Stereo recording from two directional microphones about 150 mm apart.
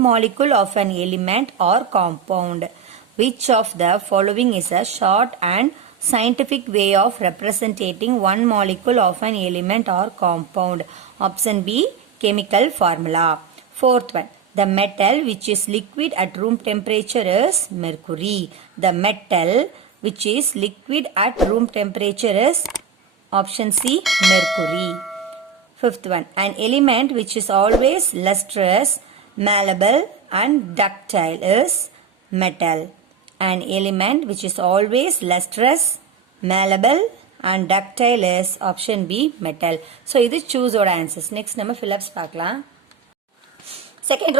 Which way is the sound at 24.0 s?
Centre (ahead or behind).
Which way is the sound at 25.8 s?
45° right (ahead or behind).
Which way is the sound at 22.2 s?
40° right (ahead or behind).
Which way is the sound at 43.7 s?
35° right (ahead or behind).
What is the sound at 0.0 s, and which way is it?
A woman's voice, 45° right (ahead or behind).